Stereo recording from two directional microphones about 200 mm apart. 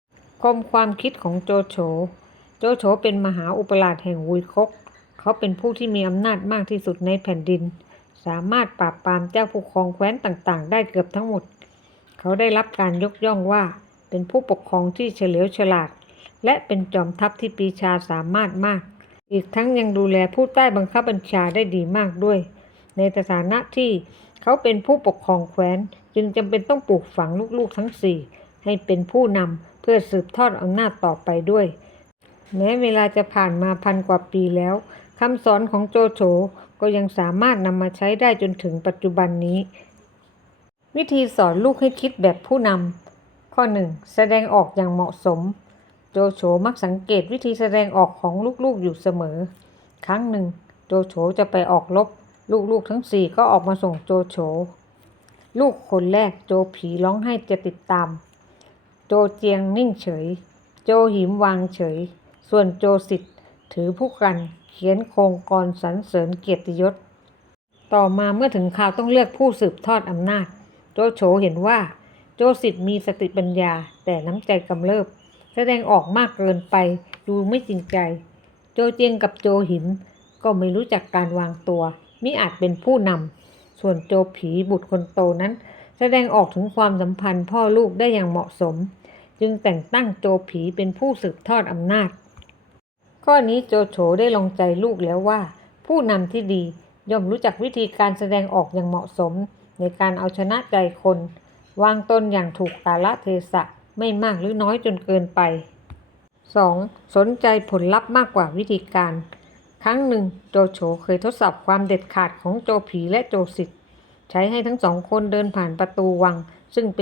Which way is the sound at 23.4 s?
30° left (ahead or behind).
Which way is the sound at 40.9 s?
20° left (ahead or behind).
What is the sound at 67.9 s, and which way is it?
Speech, 30° left (ahead or behind).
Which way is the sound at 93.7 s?
20° left (ahead or behind).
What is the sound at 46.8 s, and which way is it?
A woman's voice, 20° left (ahead or behind).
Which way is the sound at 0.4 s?
30° left (ahead or behind).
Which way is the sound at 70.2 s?
30° left (ahead or behind).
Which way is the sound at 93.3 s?
20° left (ahead or behind).